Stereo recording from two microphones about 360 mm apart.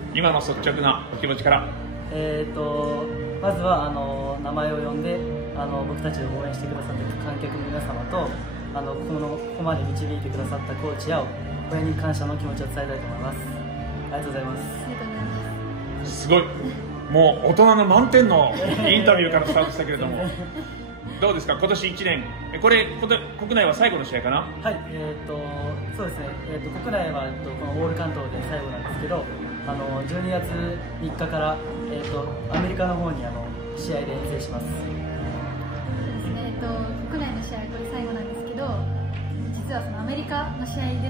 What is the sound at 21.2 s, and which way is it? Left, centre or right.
A man's voice, right.